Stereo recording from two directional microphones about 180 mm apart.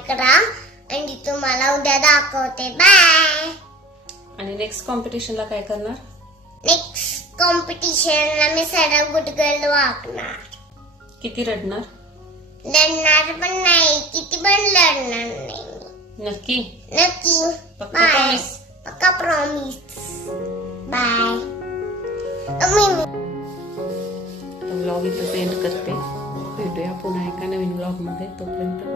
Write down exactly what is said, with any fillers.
करा आणि तुम्हाला उद्या दाखवते. बाय. आणि नेक्स्ट कॉम्पिटिशनला काय करणार? नेक्स्ट कॉम्पिटिशनला मी सारा गुड गर्ल वागणार. किती रडणार? लढणार पण नाही, किती पण लढणार नाही. नक्की? नक्की. पक्का प्रॉमिस? पक्का प्रॉमिस. बाय. व्लॉग इथं एंड करते. भेटूया पुन्हा एका नवीन व्लॉग मध्ये. तोपर्यंत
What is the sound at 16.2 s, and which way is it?
A child's voice, centre (ahead or behind).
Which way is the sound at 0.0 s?
5° left (ahead or behind).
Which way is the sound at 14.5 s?
10° left (ahead or behind).